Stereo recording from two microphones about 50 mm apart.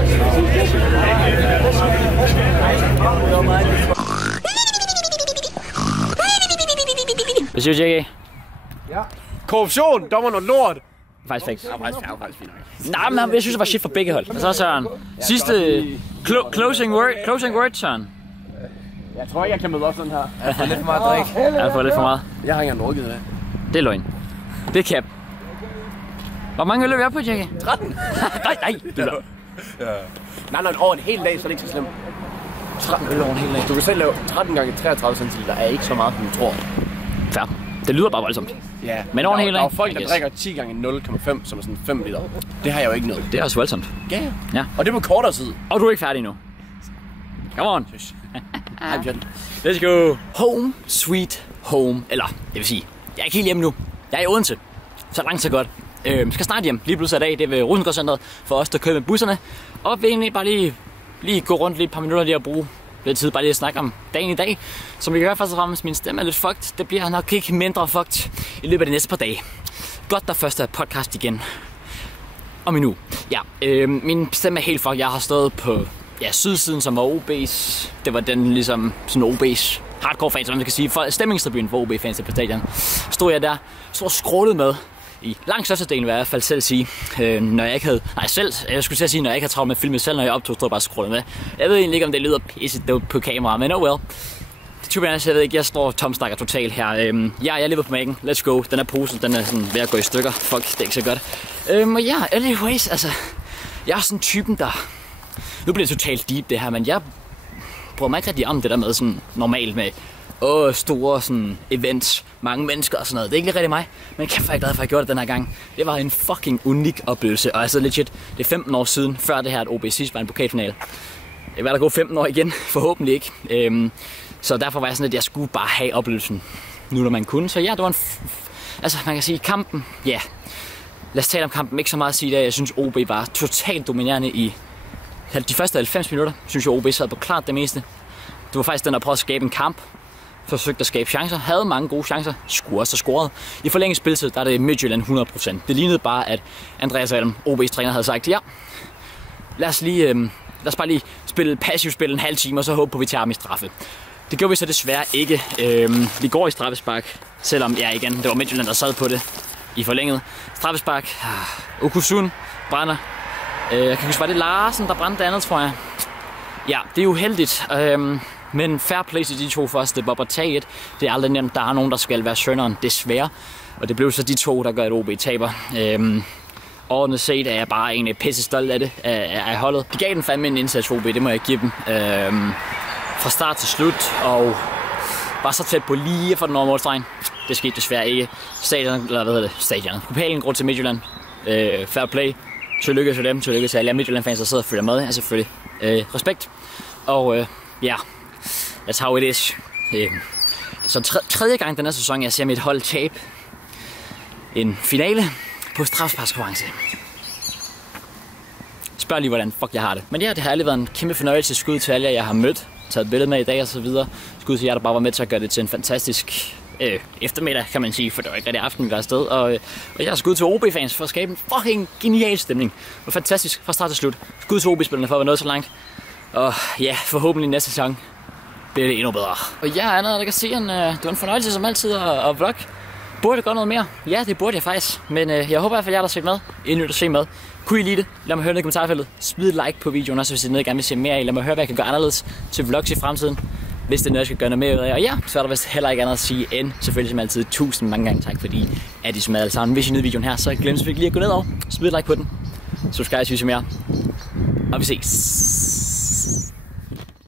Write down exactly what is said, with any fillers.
Hvad siger du, J K? Ja. Korruption, dommer noget lort. Faktisk fake. Ja, faktisk færre, faktisk fint. Nej, men jeg synes, det var shit for begge hold. Og så Søren, sidste clo closing word, closing word, Søren. Jeg tror ikke, jeg kan møde op sådan her. Jeg får lidt for meget drik. Jeg får lidt for meget. Jeg har ikke engang drukket det. Det er løgn. Det er cap. Hvor mange øl er vi oppe på, J K? tretten. Nej, nej. Det er ja. Nej, nej, over en hel dag, så er det ikke så slemt. tretten øl over en hel dag. Du kan selv lave tretten gange treogtredive centiliter, er ikke så meget, som du tror. Fair. Det lyder bare voldsomt. Ja. Men over en hel dag. Der er folk, der drikker ti gange nul komma fem, som er sådan fem liter. Det har jeg jo ikke noget. Det er også voldsomt. Ja, ja. Og det er på kortere tid. Og du er ikke færdig nu. Come on. Let's go. Home, sweet home. Eller, det vil sige, jeg er ikke helt hjemme nu. Jeg er i Odense. Så langt så godt. Øh, skal snart hjem. Lige pludselig i dag. Det er ved Rosengårdscenteret for os, der kører med busserne. Og vil egentlig bare lige, lige gå rundt lige et par minutter lige at bruge lidt tid. Bare lige at snakke om dagen i dag. Som vi kan høre først og fremmest, min stemme er lidt fucked. Det bliver nok ikke mindre fucked i løbet af de næste par dage. Godt, der først er podcast igen. Om en uge. Ja, øh, min stemme er helt fucked. Jeg har stået på ja, sydsiden, som var O B's. Det var den ligesom sådan O B's hardcore fans, som man kan sige. Stemmingstribunen for O B-fans på stadion. Stod jeg der, stod og skrålede med. I langt størstedelen vil jeg i hvert fald selv sige, øh, når jeg ikke havde, nej selv, jeg skulle til at sige, når jeg ikke havde travlt med at filme selv, når jeg optog, stod jeg bare skrålet med. Jeg ved egentlig ikke, om det lyder pisse dumt på kamera, men oh well. Det er jeg ved ikke, jeg står tomstakker totalt her. Øhm, ja, jeg lever på mækken, let's go. Den her pose, den er sådan ved at gå i stykker. Fuck, det er ikke så godt. Øhm, og ja, anyways, altså, jeg er sådan typen, der, nu bliver det totalt deep det her, men jeg bruger mig ikke rigtig om det der med sådan normalt med Åh, store sådan events, mange mennesker og sådan noget. Det er ikke rigtig mig, men jeg er glad for, at jeg gjorde det den her gang. Det var en fucking unik oplevelse, og altså legit, det er femten år siden, før det her, at O B sidst var en pokalfinale. Det var der gå femten år igen, forhåbentlig ikke. Øhm, så derfor var jeg sådan, at jeg skulle bare have oplevelsen, nu når man kunne. Så ja, det var en, altså man kan sige, kampen, ja. Yeah. Lad os tale om kampen, ikke så meget at sige det. Jeg synes, O B var totalt dominerende i de første halvfems minutter. Synes jeg, O B sad på klart det meste. Det var faktisk den, der prøvede at skabe en kamp. Forsøgte at skabe chancer, havde mange gode chancer, skulle også have scoret. I forlænget spilletid, der er det Midtjylland hundrede procent. Det lignede bare, at Andreas Alm, O B's træner, havde sagt, ja, lad os, lige, øh, lad os bare lige spille passivt spil en halv time, og så håbe på, at vi tager ham i straffe. Det gjorde vi så desværre ikke. Øh, vi går i straffespark, selvom, ja igen, det var Midtjylland, der sad på det i forlænget. Straffespark, Okusun brænder. Øh, jeg kan huske, var det Larsen, der brændte det andet, tror jeg. Ja, det er uheldigt. Øh, Men fair play til de to første, Bob og tag et. Det er aldrig nemt, der er nogen, der skal være sønderen, desværre. Og det blev så de to, der gør, at O B taber. Øhm, Ordnet set er jeg bare egentlig pisse stolt af det, af, af holdet. De gav den fandme en indsats, O B, det må jeg give dem. Øhm, fra start til slut, og var så tæt på lige for den over målstregen. Det skete desværre ikke. Stadion, eller hvad hedder det? Stadion. Pokalen går til Midtjylland. Øh, fair play. Tillykke til dem, tillykke til alle Midtjylland-fans, der sidder og følger med. Ja, selvfølgelig. Øh, respekt. Og øh, ja... That's how it is. Øh, så tredje gang den her sæson, jeg ser mit hold tabe en finale på straffesparkskonkurrence. Spørg lige, hvordan fuck jeg har det. Men ja, det har aldrig været en kæmpe fornøjelse. Skud til alle, jeg har mødt, taget billede med i dag og så videre. Skud til jer, der bare var med til at gøre det til en fantastisk øh, eftermiddag, kan man sige, for det var ikke rigtig aften, vi var afsted. Og, øh, og jeg har skud til O B-fans for at skabe en fucking genial stemning. Det var fantastisk fra start til slut. Skud til O B-spillerne for at være nået så langt. Og ja, forhåbentlig næste sæson bliver det endnu bedre. Og ja, andet, der kan se, en, uh, det var en fornøjelse som altid at, at vlogge. Burde jeg gøre noget mere? Ja, det burde jeg faktisk. Men uh, jeg håber i hvert fald, at jer der har set med, endnu at se med. Kunne I lide det? Lad mig høre det i kommentarfeltet. Smid et like på videoen, også hvis I gerne vil se mere af. Lad mig høre, hvad jeg kan gøre anderledes til vlogs i fremtiden. Hvis det er noget, jeg skal gøre noget mere ud af. Og ja, så er der vist heller ikke andet at sige end selvfølgelig som altid tusind mange gange tak, fordi at I så med alle sammen. Hvis I nyder videoen her, så glem selvfølgelig lige at gå ned over. Smid et like på den. Subscribe, hvis I vil se mere. Og vi ses.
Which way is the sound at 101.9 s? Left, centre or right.
Centre.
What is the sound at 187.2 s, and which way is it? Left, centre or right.
Speech, centre.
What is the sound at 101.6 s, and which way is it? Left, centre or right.
Speech, centre.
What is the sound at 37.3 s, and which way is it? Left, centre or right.
Speech, centre.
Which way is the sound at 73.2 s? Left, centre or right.
Centre.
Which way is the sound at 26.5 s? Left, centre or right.
Centre.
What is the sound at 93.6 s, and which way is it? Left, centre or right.
Speech, centre.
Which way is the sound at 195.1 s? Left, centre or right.
Centre.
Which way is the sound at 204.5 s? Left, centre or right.
Centre.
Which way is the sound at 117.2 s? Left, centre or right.
Centre.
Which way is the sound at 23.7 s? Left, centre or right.
Centre.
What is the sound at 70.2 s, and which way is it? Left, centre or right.
Speech, centre.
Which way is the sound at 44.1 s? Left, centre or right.
Centre.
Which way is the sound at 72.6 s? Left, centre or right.
Centre.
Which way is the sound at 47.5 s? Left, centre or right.
Centre.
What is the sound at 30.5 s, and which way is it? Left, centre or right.
Speech, right.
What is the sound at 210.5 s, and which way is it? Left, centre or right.
Speech, centre.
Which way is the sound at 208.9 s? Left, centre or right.
Centre.